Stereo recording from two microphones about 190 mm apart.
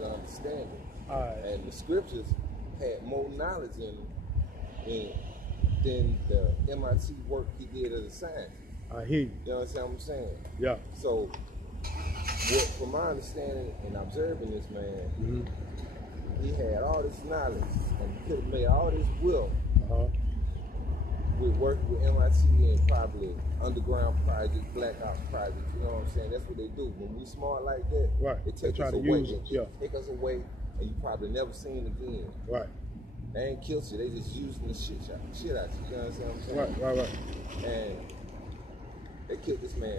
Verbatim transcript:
understanding. All right. And the scriptures had more knowledge in them than, than the M I T work he did as a scientist. I hear you. You understand what I'm saying? Yeah. So, what, from my understanding and observing this man, mm-hmm. he had all this knowledge and he could have made all this wealth uh-huh. with working with M I T and probably underground project, black ops project. You know what I'm saying? That's what they do. When we smart like that, right. it takes us away. Use it. Yeah. Take us away, and you probably never seen again. Right. They ain't killed you. They just using the shit, shit out you. You understand what I'm saying? Right, right, right. And they killed this man.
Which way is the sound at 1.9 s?
50° right (ahead or behind).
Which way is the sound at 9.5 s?
50° right (ahead or behind).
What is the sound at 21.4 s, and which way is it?
Speech, 50° right (ahead or behind).